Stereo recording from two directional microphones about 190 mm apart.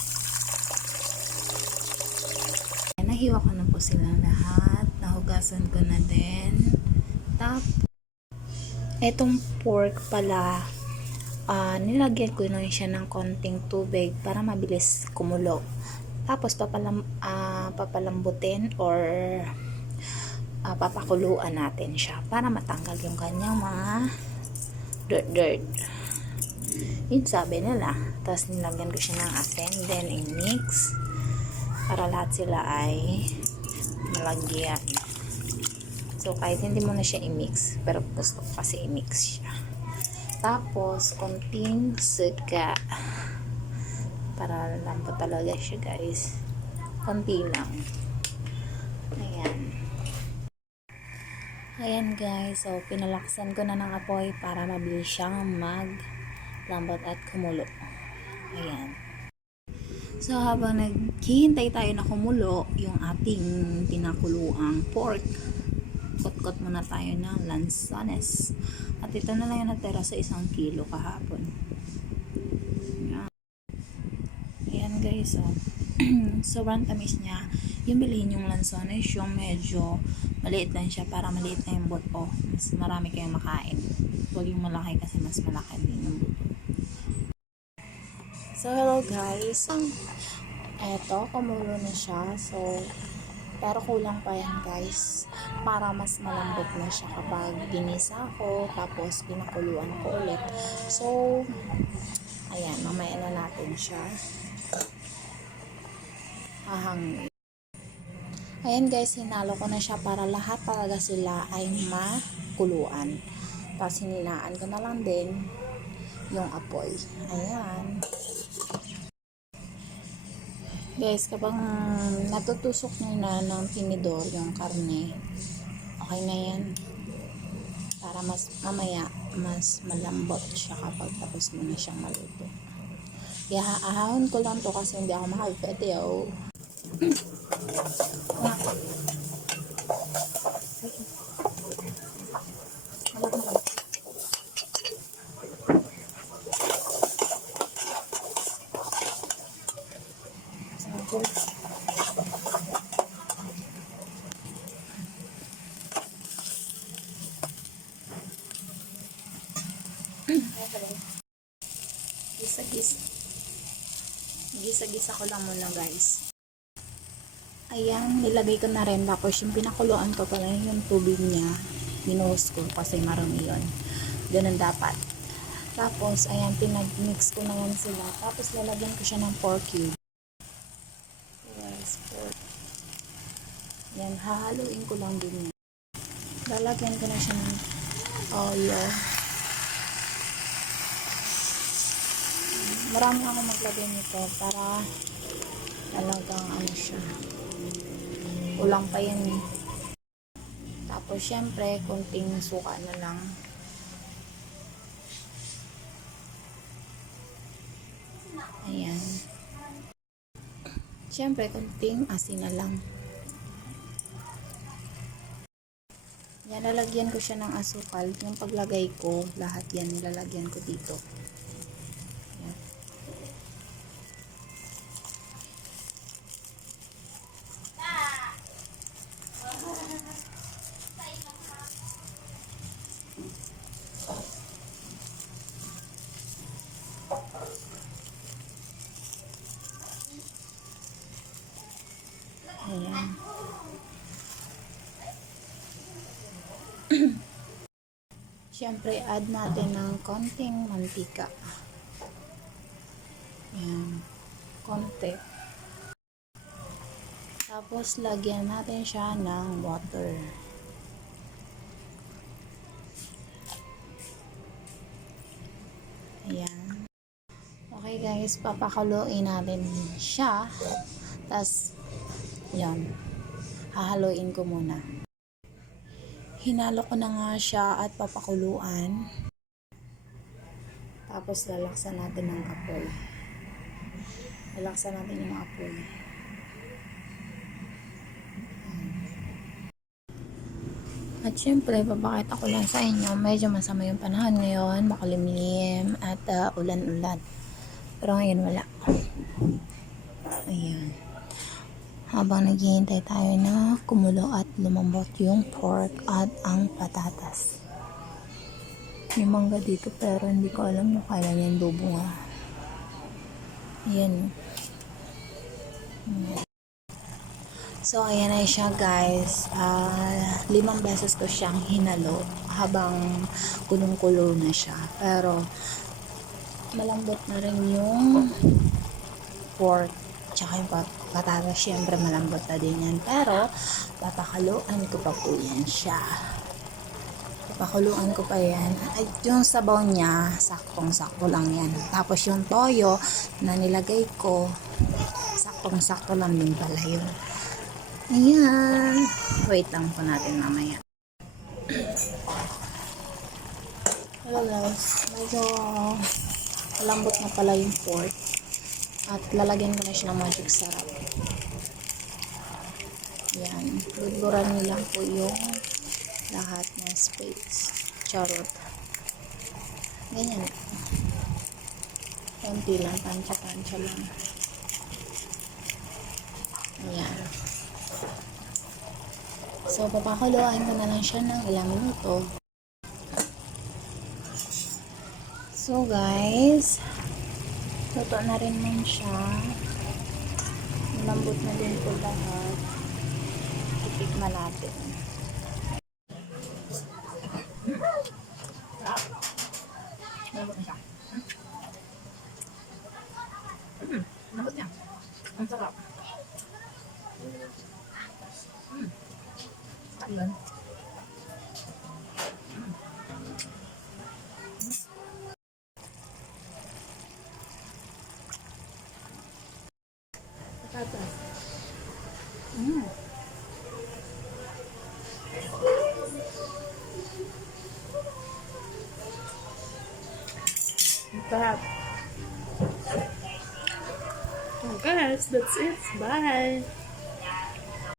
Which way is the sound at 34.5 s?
5° right (ahead or behind).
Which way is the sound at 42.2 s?
5° right (ahead or behind).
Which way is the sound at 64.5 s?
Centre (ahead or behind).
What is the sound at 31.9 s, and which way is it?
A woman's voice, centre (ahead or behind).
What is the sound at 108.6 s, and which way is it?
A woman's voice, 25° right (ahead or behind).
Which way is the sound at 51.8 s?
25° left (ahead or behind).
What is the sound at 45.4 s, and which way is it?
A woman's voice, centre (ahead or behind).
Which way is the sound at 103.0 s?
25° right (ahead or behind).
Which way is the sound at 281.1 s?
40° left (ahead or behind).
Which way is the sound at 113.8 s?
25° right (ahead or behind).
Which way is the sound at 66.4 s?
Centre (ahead or behind).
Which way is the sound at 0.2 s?
15° left (ahead or behind).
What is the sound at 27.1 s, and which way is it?
A woman's voice, 5° right (ahead or behind).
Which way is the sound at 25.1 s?
Centre (ahead or behind).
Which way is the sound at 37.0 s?
Centre (ahead or behind).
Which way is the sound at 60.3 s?
Centre (ahead or behind).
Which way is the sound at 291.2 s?
10° left (ahead or behind).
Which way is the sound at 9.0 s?
5° right (ahead or behind).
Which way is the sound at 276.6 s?
35° right (ahead or behind).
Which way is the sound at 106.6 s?
25° right (ahead or behind).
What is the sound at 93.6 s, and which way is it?
A woman's voice, 25° right (ahead or behind).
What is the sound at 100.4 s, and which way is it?
A woman's voice, 20° right (ahead or behind).